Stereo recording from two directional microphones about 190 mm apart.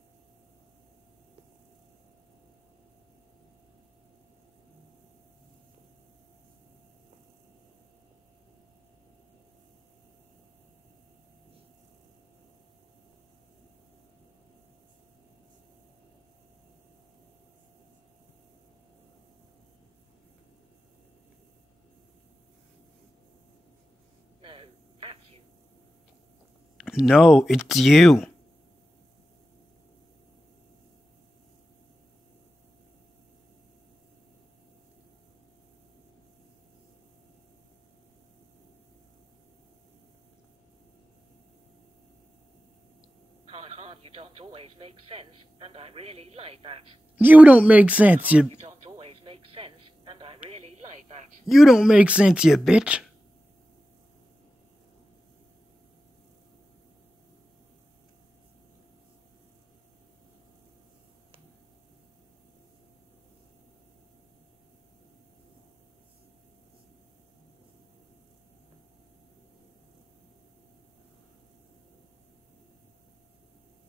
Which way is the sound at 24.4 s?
30° right (ahead or behind).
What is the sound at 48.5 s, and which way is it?
Music, 30° right (ahead or behind).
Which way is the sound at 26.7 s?
5° right (ahead or behind).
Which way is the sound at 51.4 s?
Centre (ahead or behind).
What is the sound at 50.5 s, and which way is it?
Speech, 35° right (ahead or behind).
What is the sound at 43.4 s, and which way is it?
Speech, 30° right (ahead or behind).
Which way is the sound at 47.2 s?
10° right (ahead or behind).